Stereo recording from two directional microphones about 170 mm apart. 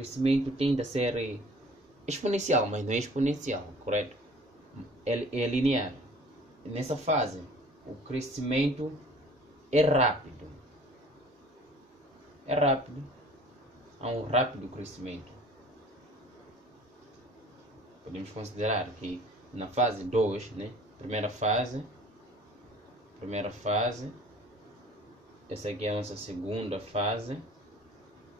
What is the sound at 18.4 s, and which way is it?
Speech, 40° right (ahead or behind).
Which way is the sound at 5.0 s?
40° right (ahead or behind).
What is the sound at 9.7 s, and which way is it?
Speech, 40° right (ahead or behind).